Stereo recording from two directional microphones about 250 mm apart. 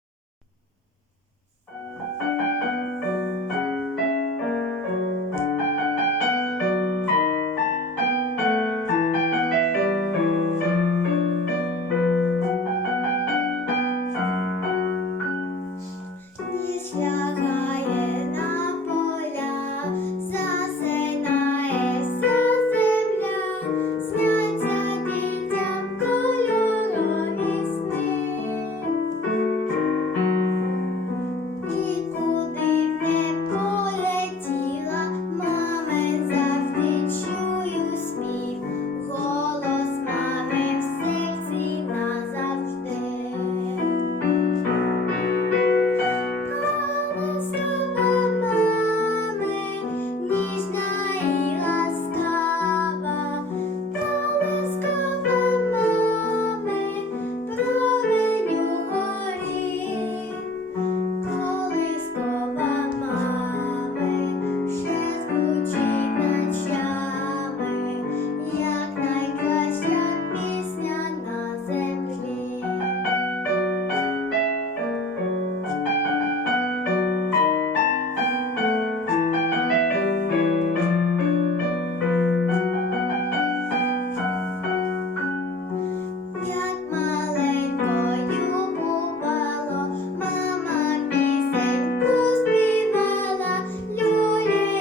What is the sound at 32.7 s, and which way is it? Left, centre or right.
Music, centre.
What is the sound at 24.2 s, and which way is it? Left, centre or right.
Music, centre.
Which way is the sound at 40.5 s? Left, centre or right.
Centre.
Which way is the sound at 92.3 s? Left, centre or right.
Centre.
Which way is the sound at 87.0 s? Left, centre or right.
Centre.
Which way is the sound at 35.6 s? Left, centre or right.
Centre.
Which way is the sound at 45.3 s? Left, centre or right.
Left.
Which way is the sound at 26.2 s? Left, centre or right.
Centre.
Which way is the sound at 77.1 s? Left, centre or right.
Left.